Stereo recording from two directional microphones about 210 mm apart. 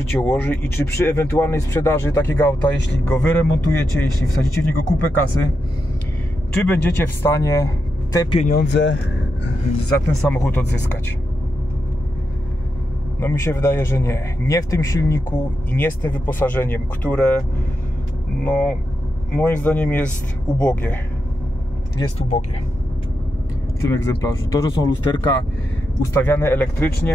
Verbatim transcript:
życie ułoży i czy przy ewentualnej sprzedaży takiego auta, jeśli go wyremontujecie, jeśli wsadzicie w niego kupę kasy, czy będziecie w stanie te pieniądze za ten samochód odzyskać. No mi się wydaje, że nie. Nie w tym silniku i nie z tym wyposażeniem, które no moim zdaniem jest ubogie. Jest ubogie w tym egzemplarzu. To, że są lusterka ustawiane elektrycznie,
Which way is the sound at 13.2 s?
15° left (ahead or behind).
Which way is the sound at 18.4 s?
5° left (ahead or behind).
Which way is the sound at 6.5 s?
10° left (ahead or behind).